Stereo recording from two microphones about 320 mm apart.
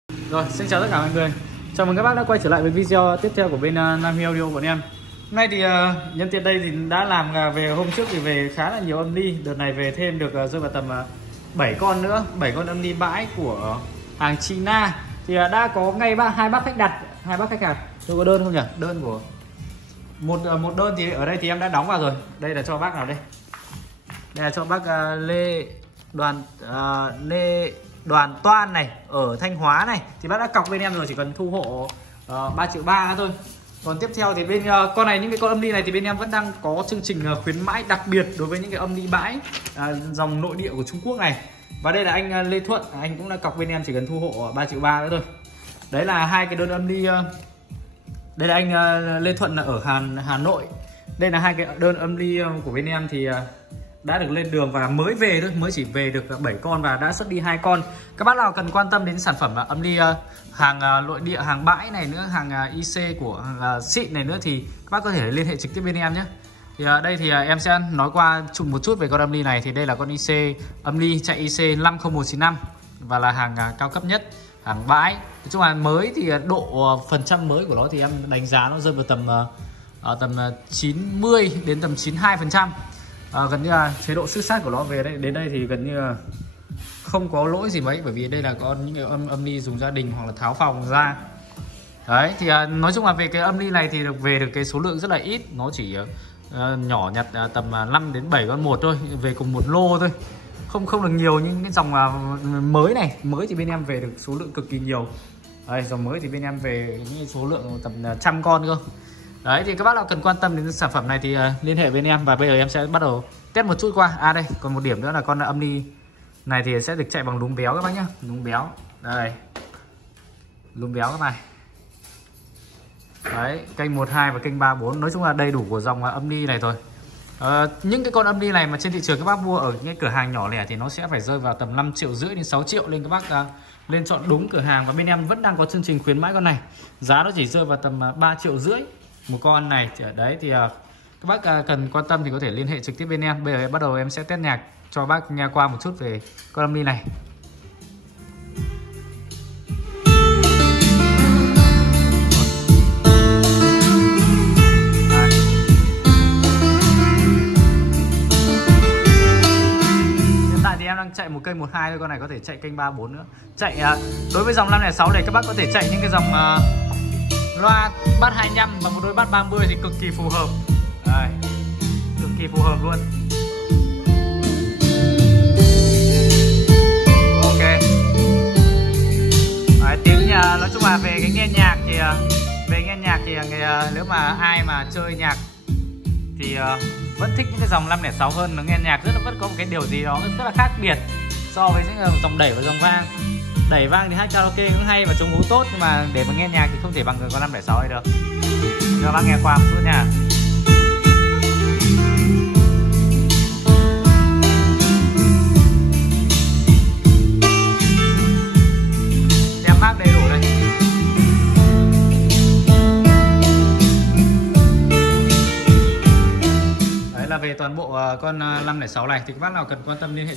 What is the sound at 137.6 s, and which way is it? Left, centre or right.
Speech, left.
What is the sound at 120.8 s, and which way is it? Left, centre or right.
Speech, centre.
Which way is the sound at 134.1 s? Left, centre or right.
Left.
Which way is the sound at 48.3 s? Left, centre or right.
Centre.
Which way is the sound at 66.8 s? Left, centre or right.
Centre.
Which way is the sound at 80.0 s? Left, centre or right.
Centre.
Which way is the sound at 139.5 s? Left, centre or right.
Left.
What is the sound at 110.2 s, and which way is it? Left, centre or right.
Speech, centre.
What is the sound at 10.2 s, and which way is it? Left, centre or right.
Speech, centre.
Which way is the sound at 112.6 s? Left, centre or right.
Centre.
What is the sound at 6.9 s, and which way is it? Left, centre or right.
Speech, centre.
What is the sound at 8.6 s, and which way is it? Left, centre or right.
A man's voice, left.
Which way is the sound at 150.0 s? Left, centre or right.
Centre.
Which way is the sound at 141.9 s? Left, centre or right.
Centre.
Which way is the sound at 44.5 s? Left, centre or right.
Centre.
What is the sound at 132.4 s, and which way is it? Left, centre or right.
A man's voice, centre.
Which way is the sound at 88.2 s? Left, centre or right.
Centre.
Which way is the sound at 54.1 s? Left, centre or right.
Centre.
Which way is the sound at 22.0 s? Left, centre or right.
Centre.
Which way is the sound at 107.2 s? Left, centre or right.
Centre.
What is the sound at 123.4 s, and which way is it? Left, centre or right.
Speech, centre.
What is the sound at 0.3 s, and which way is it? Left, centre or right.
A man's voice, centre.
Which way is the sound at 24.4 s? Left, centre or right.
Centre.